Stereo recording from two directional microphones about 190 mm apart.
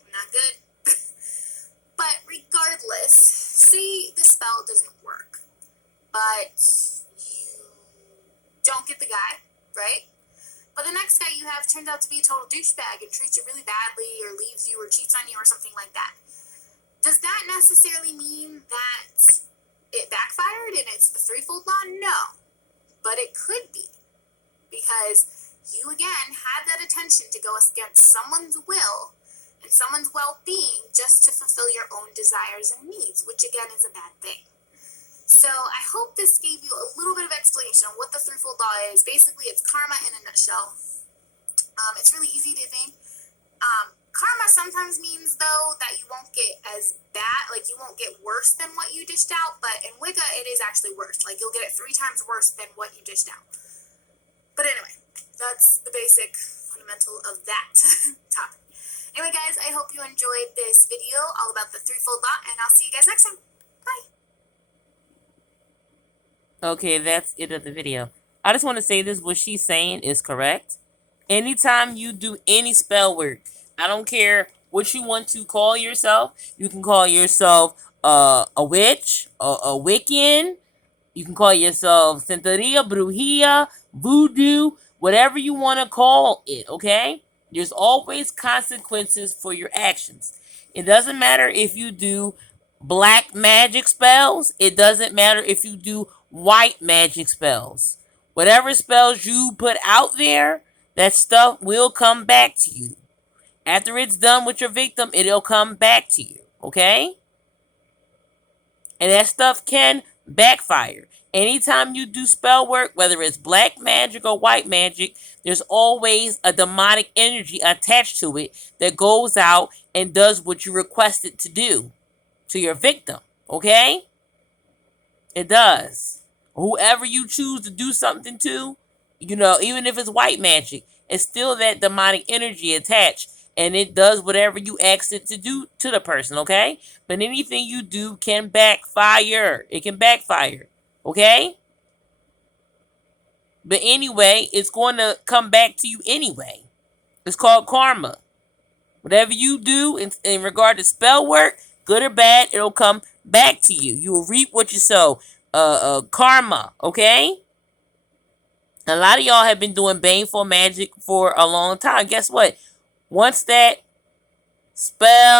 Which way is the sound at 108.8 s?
5° left (ahead or behind).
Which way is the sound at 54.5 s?
10° left (ahead or behind).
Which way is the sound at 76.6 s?
10° left (ahead or behind).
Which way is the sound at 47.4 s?
10° left (ahead or behind).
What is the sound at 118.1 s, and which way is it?
Speech, 5° left (ahead or behind).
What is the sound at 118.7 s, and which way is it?
Speech, 5° left (ahead or behind).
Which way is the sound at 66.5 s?
10° left (ahead or behind).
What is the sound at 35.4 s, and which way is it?
Speech, 15° left (ahead or behind).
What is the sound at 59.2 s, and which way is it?
A woman's voice, 10° left (ahead or behind).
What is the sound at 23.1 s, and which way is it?
A woman's voice, 15° left (ahead or behind).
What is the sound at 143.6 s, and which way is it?
Speech, centre (ahead or behind).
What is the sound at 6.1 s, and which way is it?
A woman's voice, 15° left (ahead or behind).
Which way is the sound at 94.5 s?
5° left (ahead or behind).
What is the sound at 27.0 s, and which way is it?
Speech, 15° left (ahead or behind).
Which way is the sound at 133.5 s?
Centre (ahead or behind).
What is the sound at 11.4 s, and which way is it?
A woman's voice, 15° left (ahead or behind).